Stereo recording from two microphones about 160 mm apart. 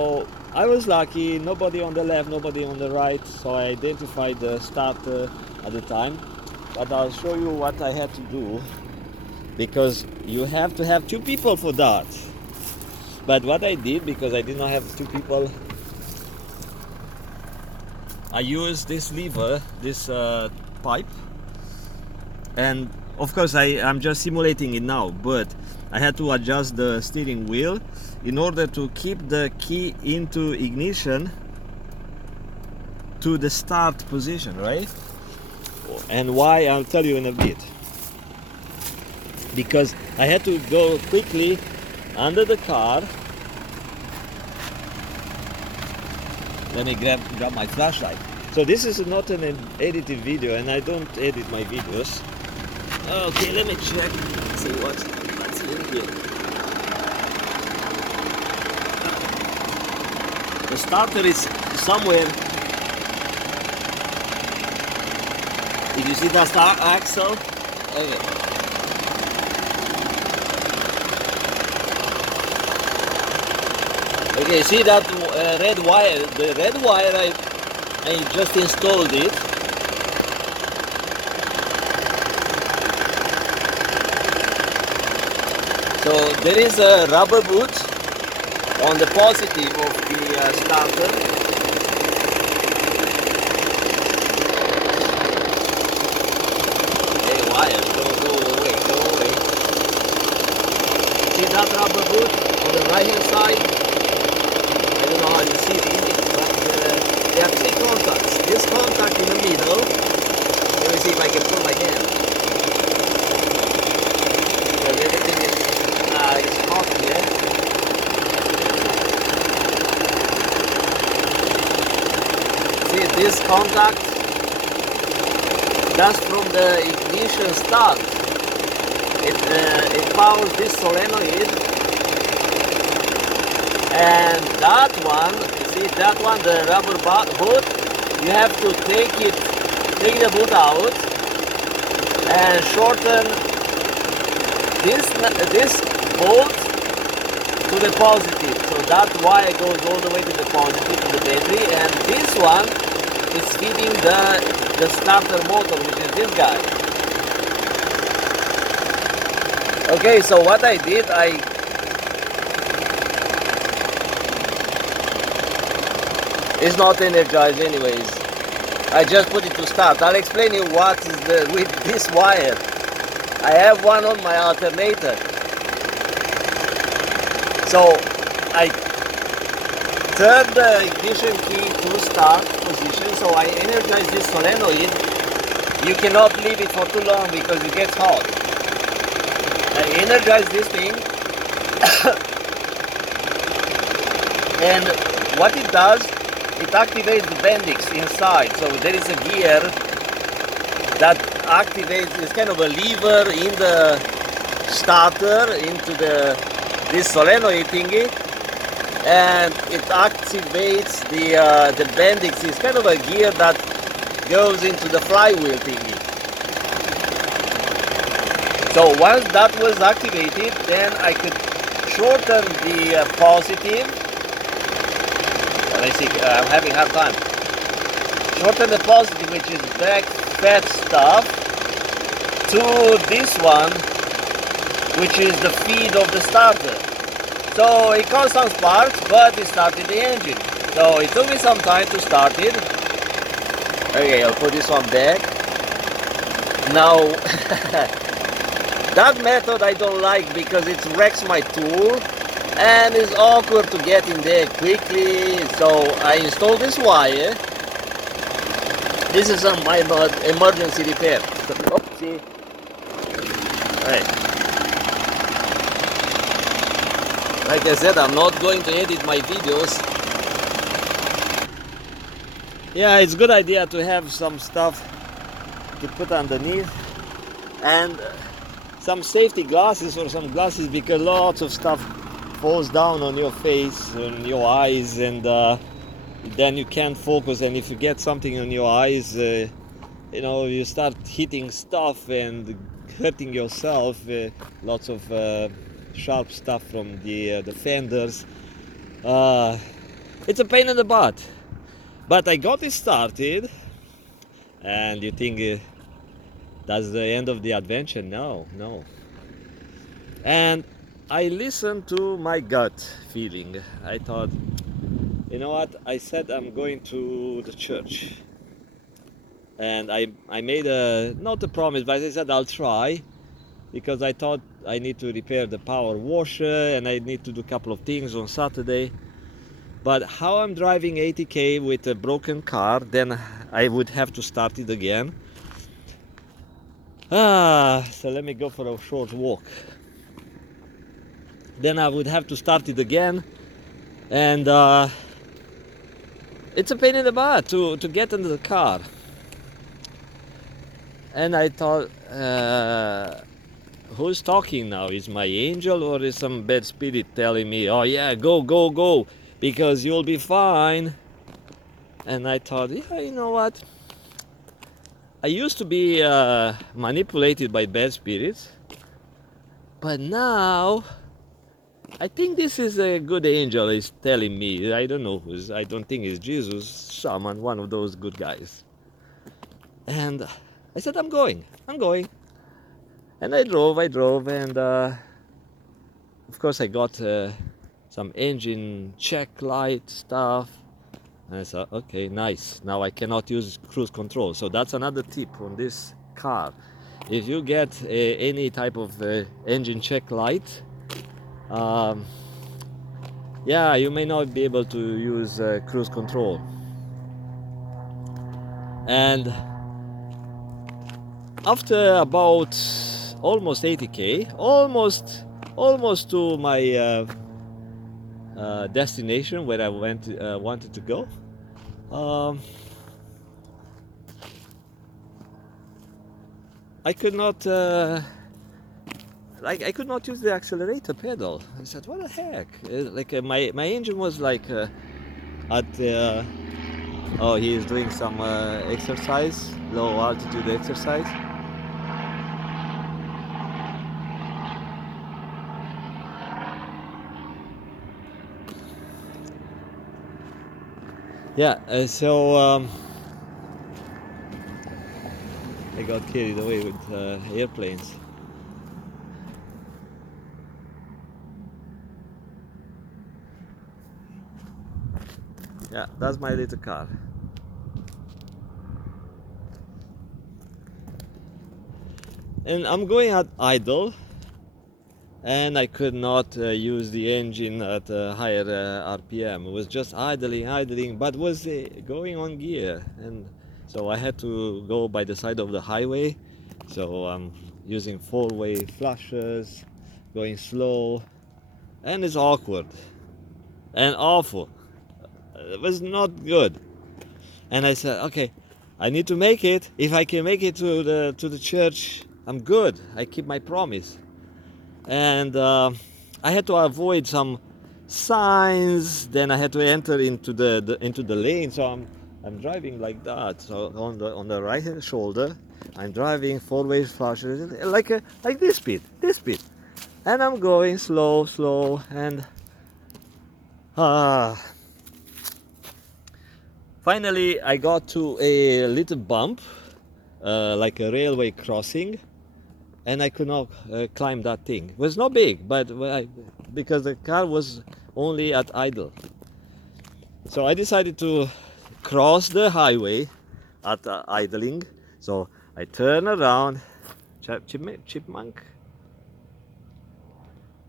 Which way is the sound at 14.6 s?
65° left (ahead or behind).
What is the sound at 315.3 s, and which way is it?
Speech, 45° left (ahead or behind).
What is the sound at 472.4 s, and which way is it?
Speech, 45° left (ahead or behind).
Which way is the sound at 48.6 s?
55° left (ahead or behind).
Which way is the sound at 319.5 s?
45° left (ahead or behind).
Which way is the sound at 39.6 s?
55° left (ahead or behind).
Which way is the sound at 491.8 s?
45° left (ahead or behind).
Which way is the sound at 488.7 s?
55° left (ahead or behind).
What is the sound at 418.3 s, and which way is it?
Speech, 30° left (ahead or behind).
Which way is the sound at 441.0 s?
10° right (ahead or behind).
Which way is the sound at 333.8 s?
35° left (ahead or behind).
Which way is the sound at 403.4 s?
30° left (ahead or behind).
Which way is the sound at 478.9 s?
30° left (ahead or behind).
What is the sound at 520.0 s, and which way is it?
Speech, 15° left (ahead or behind).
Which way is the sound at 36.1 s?
45° left (ahead or behind).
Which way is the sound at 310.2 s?
45° left (ahead or behind).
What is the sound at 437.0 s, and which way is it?
Speech, 35° left (ahead or behind).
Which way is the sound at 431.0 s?
35° left (ahead or behind).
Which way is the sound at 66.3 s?
45° left (ahead or behind).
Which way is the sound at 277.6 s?
20° left (ahead or behind).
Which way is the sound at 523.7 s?
30° left (ahead or behind).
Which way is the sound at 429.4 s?
Centre (ahead or behind).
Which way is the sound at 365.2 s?
40° left (ahead or behind).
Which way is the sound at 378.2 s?
35° left (ahead or behind).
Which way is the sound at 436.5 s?
65° left (ahead or behind).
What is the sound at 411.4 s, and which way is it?
Speech, 35° left (ahead or behind).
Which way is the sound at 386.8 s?
35° left (ahead or behind).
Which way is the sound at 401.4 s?
35° left (ahead or behind).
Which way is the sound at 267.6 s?
25° left (ahead or behind).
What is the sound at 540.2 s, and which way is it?
Speech, 40° left (ahead or behind).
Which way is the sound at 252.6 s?
Centre (ahead or behind).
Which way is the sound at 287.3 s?
40° left (ahead or behind).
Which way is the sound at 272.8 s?
35° left (ahead or behind).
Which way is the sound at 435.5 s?
45° left (ahead or behind).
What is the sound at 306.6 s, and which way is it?
Speech, 45° left (ahead or behind).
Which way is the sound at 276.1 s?
20° left (ahead or behind).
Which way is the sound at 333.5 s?
20° left (ahead or behind).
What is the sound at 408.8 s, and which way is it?
Speech, 40° left (ahead or behind).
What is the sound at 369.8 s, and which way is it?
Speech, 30° left (ahead or behind).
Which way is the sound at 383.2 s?
25° left (ahead or behind).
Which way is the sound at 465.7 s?
20° left (ahead or behind).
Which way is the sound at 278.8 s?
35° left (ahead or behind).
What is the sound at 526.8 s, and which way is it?
Speech, 5° left (ahead or behind).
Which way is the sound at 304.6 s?
45° left (ahead or behind).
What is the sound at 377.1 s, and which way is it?
Speech, 25° left (ahead or behind).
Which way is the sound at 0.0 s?
45° left (ahead or behind).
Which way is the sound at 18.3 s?
40° left (ahead or behind).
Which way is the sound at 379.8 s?
40° left (ahead or behind).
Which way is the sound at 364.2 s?
30° left (ahead or behind).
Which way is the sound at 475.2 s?
45° left (ahead or behind).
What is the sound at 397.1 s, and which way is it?
Speech, 40° left (ahead or behind).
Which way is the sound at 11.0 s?
45° left (ahead or behind).